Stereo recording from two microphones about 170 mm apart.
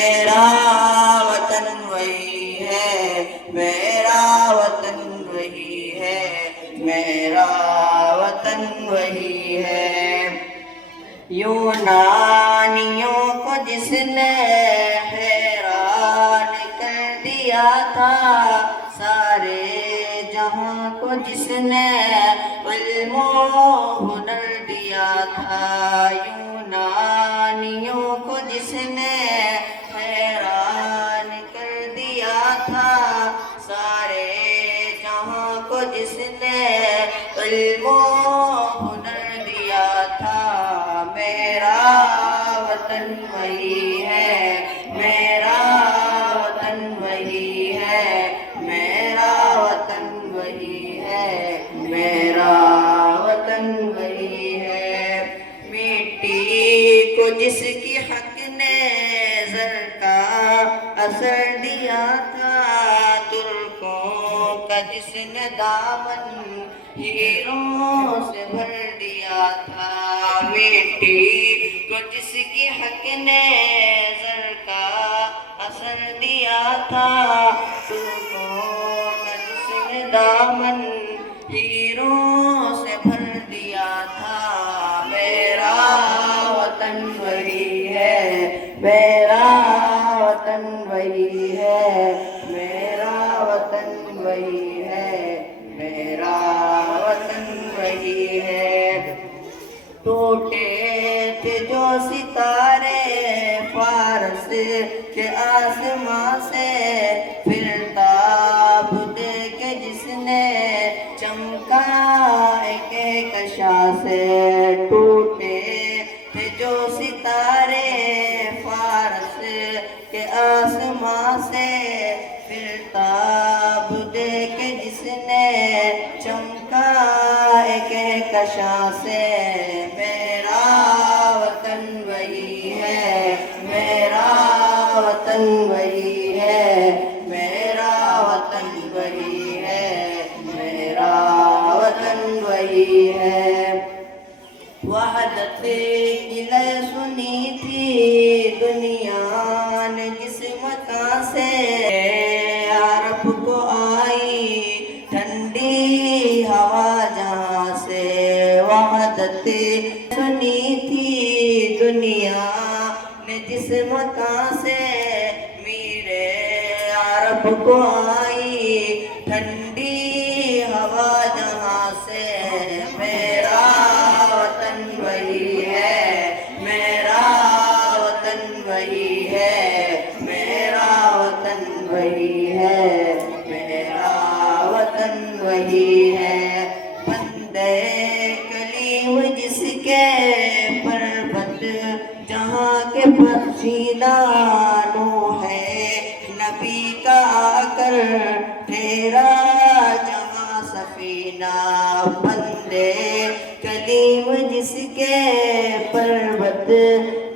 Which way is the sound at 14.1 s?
20° right (ahead or behind).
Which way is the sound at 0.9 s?
40° right (ahead or behind).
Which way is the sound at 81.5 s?
90° left.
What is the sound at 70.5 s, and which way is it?
Speech, 55° left (ahead or behind).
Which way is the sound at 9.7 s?
5° right (ahead or behind).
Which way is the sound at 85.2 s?
10° right (ahead or behind).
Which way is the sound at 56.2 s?
65° left (ahead or behind).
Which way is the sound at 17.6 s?
25° right (ahead or behind).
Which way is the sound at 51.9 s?
45° right (ahead or behind).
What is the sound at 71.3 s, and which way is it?
Mantra, 55° left (ahead or behind).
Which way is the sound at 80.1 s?
50° left (ahead or behind).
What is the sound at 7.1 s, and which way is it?
Mantra, 40° right (ahead or behind).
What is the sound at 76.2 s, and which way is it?
Music, 40° left (ahead or behind).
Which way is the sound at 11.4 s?
10° right (ahead or behind).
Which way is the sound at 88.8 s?
10° right (ahead or behind).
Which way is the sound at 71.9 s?
50° left (ahead or behind).